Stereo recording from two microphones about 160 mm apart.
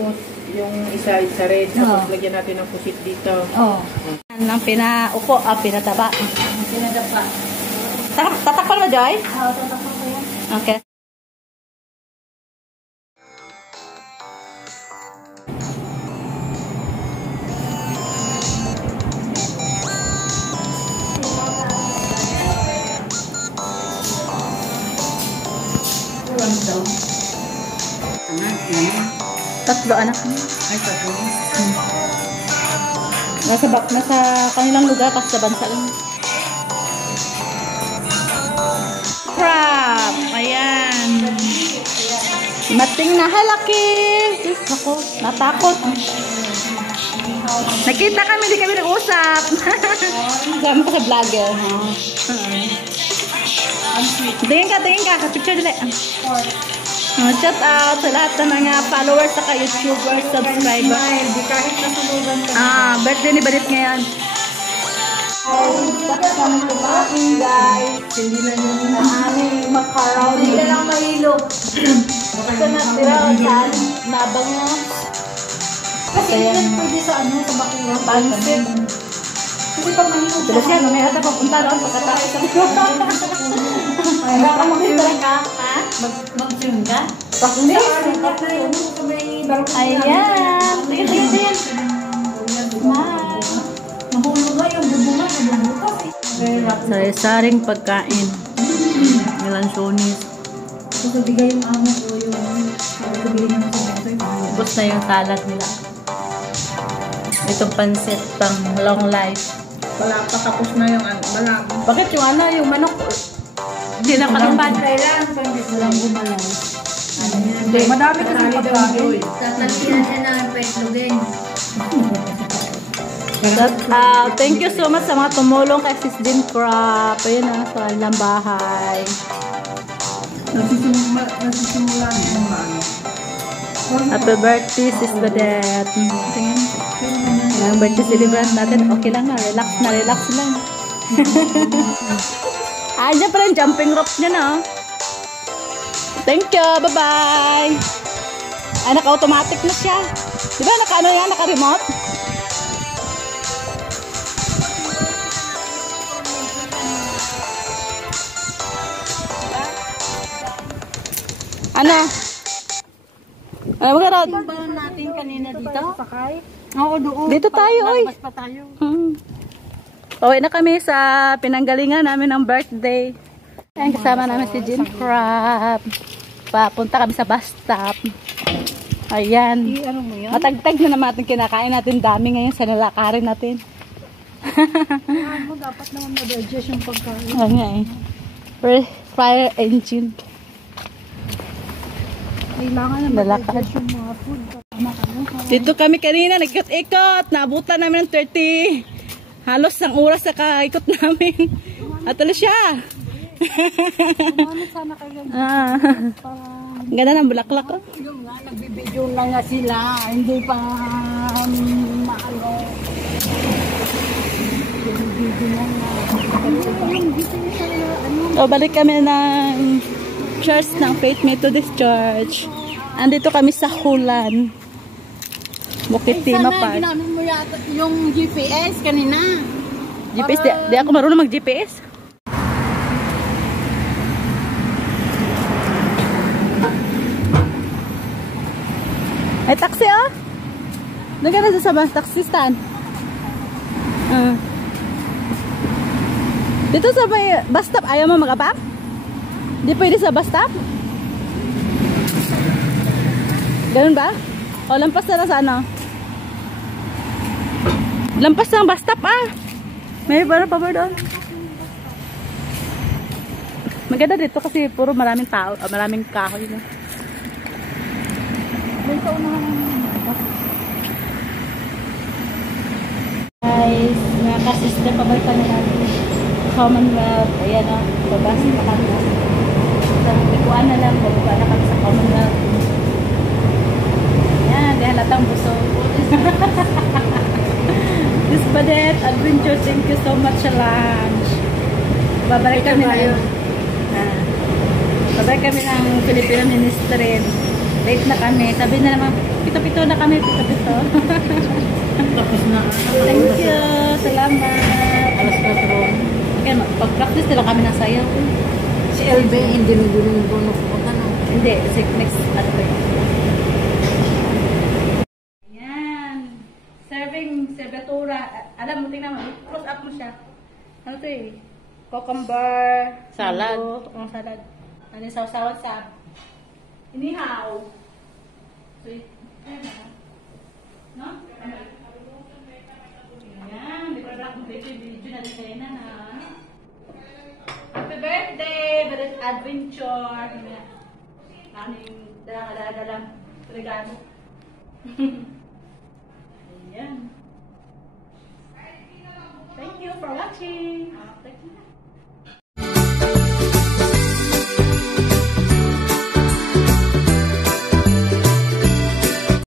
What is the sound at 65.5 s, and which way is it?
Music, centre (ahead or behind).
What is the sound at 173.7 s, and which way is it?
Speech, 10° right (ahead or behind).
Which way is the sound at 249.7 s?
25° left (ahead or behind).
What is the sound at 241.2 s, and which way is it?
Speech, 20° left (ahead or behind).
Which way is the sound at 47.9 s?
15° right (ahead or behind).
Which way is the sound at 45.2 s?
20° right (ahead or behind).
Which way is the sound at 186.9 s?
10° right (ahead or behind).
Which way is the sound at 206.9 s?
60° right (ahead or behind).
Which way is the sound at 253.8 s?
30° left (ahead or behind).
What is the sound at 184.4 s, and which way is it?
Speech, 10° right (ahead or behind).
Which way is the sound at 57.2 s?
25° right (ahead or behind).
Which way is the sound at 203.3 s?
50° right (ahead or behind).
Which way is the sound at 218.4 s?
20° right (ahead or behind).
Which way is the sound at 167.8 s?
15° right (ahead or behind).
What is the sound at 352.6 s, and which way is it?
Music, centre (ahead or behind).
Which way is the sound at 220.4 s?
40° right (ahead or behind).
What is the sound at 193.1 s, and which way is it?
Speech, 10° right (ahead or behind).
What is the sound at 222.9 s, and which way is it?
Speech, 25° right (ahead or behind).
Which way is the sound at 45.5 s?
Centre (ahead or behind).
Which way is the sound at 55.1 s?
35° right (ahead or behind).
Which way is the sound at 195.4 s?
60° right (ahead or behind).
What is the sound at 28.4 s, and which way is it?
Music, centre (ahead or behind).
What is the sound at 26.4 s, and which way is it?
Speech, centre (ahead or behind).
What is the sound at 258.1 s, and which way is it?
Speech, centre (ahead or behind).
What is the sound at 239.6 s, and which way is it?
Vehicle, 20° left (ahead or behind).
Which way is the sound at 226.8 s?
35° right (ahead or behind).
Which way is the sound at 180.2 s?
30° right (ahead or behind).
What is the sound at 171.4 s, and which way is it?
A woman's voice, 30° right (ahead or behind).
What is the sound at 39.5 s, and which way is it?
Music, 20° right (ahead or behind).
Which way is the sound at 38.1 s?
Centre (ahead or behind).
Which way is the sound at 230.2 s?
10° right (ahead or behind).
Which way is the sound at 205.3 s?
25° right (ahead or behind).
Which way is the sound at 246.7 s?
25° left (ahead or behind).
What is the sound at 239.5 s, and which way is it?
Vehicle, 15° left (ahead or behind).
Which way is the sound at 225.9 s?
25° right (ahead or behind).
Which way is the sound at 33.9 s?
Centre (ahead or behind).